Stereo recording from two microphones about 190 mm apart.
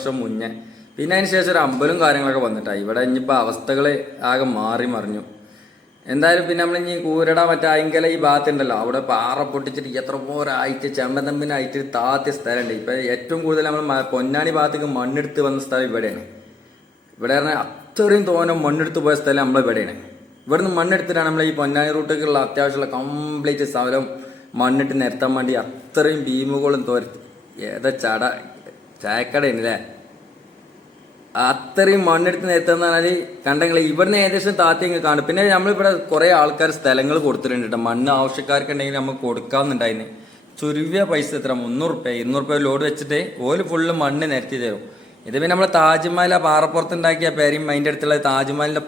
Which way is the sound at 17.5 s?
5° right (ahead or behind).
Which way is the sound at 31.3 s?
10° right (ahead or behind).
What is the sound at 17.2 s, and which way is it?
Mantra, 20° right (ahead or behind).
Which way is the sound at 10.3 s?
20° right (ahead or behind).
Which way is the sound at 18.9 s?
20° right (ahead or behind).